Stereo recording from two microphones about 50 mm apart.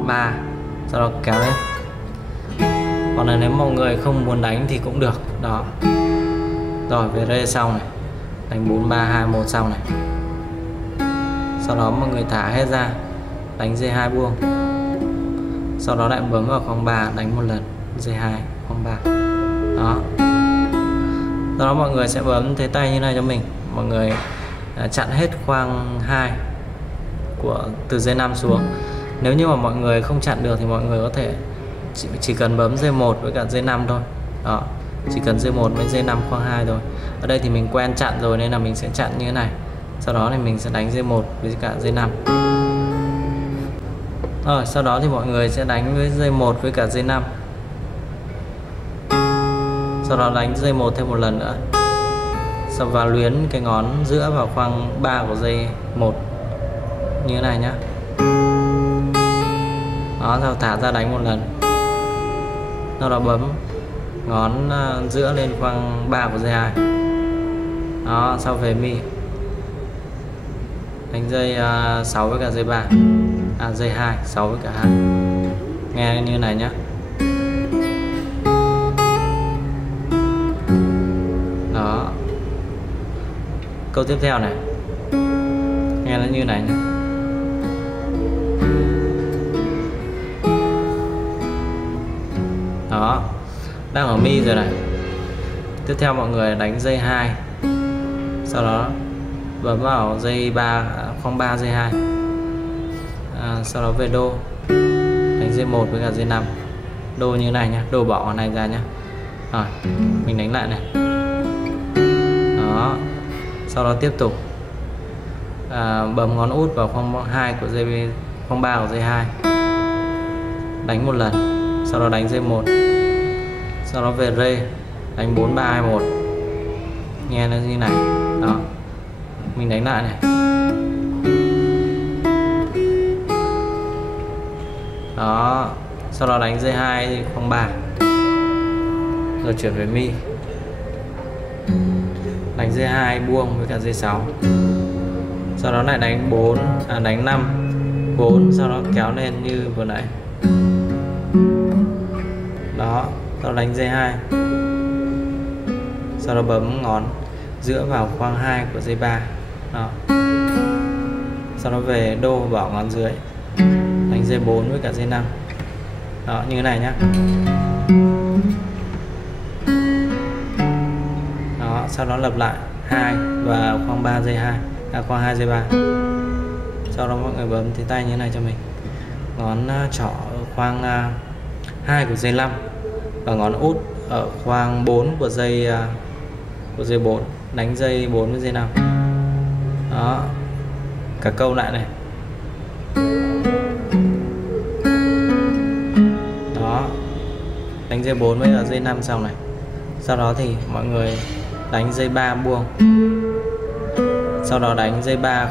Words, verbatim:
ba, sau đó kéo lên. Còn là nếu mọi người không muốn đánh thì cũng được. Đó. Rồi về đây xong này. Đánh bốn ba hai một xong này. Sau đó mọi người thả hết ra, đánh dê hai buông. Sau đó lại bấm vào khoang ba, đánh một lần dê hai khoang ba. Đó. Sau đó mọi người sẽ bấm thế tay như này cho mình. Mọi người chặn hết khoang hai của từ dê năm xuống. Nếu như mà mọi người không chặn được thì mọi người có thể chỉ, chỉ cần bấm dê một với cả dê năm thôi. Đó, chỉ cần dê một với dê năm khoang hai thôi. Ở đây thì mình quen chặn rồi nên là mình sẽ chặn như thế này. Sau đó thì mình sẽ đánh dê một với cả dê năm. Rồi, sau đó thì mọi người sẽ đánh với dê một với cả dê năm. Sau đó đánh dê một thêm một lần nữa. Sau và luyến cái ngón giữa vào khoang ba của dây một như thế này nhá. Đó, sau thả ra đánh một lần. Sau đó bấm ngón giữa lên khoang ba của dây hai. Đó, sau về mi. Đánh dây uh, sáu với cả dây ba. À dây hai, sáu với cả hai. Nghe như này nhá. Đó. Câu tiếp theo này. Nghe nó như này nhá. Đó. Đang ở mi rồi này. Tiếp theo mọi người đánh dây hai. Sau đó bấm vào dây ba, khoang ba dây hai. À, sau đó về đô. Đánh dây một với cả dây năm. Đô như này nhá, đô bỏ cái này ra nhá. Rồi, mình đánh lại này. Đó. Sau đó tiếp tục à, bấm ngón út vào khoang hai của dây khoang ba của dây hai. Đánh một lần. Sau đó đánh dây một. Sau đó về rê, đánh bốn ba hai một. Nghe nó như này. Đó. Mình đánh lại này. Đó. Sau đó đánh dây hai khoang ba. Rồi chuyển về mi. Đánh dây hai buông với cả dây sáu. Sau đó lại đánh bốn, à đánh năm, bốn, sau đó kéo lên như vừa nãy. Đó, sau đó đánh dây hai. Sau đó bấm ngón giữa vào khoang hai của dây ba. Đó. Sau đó về đô bỏ ngón dưới. Đánh dây bốn với cả dây năm. Đó, như thế này nhá. Đó, sau đó lặp lại hai và khoang ba dây hai, à khoang hai dây ba. Sau đó mọi người bấm thế tay như thế này cho mình. Ngón trỏ ở khoang hai của dây năm và ngón út ở khoang bốn của dây của dây bốn, đánh dây bốn với dây năm. Đó. Cả câu lại này. Đó. Đánh dây bốn với dây năm xong này. Sau đó thì mọi người đánh dây ba buông. Sau đó đánh dây ba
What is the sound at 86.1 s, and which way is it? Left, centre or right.
Speech, centre.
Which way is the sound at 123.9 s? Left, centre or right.
Centre.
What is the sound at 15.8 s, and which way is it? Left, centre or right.
A man's voice, centre.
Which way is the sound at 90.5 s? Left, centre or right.
Centre.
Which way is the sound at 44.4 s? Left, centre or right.
Centre.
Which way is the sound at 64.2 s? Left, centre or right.
Centre.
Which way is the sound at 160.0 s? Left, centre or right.
Centre.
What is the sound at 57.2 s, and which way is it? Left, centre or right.
A man's voice, centre.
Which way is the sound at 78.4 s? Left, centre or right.
Centre.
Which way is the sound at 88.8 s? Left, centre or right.
Centre.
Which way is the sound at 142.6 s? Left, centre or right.
Centre.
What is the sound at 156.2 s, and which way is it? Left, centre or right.
A man's voice, centre.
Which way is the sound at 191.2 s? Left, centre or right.
Centre.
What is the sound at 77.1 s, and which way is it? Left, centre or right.
Music, centre.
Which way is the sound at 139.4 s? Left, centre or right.
Centre.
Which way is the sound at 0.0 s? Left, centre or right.
Centre.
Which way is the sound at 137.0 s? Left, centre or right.
Centre.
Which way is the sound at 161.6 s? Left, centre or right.
Centre.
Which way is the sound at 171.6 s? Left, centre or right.
Centre.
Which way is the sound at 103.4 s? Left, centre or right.
Centre.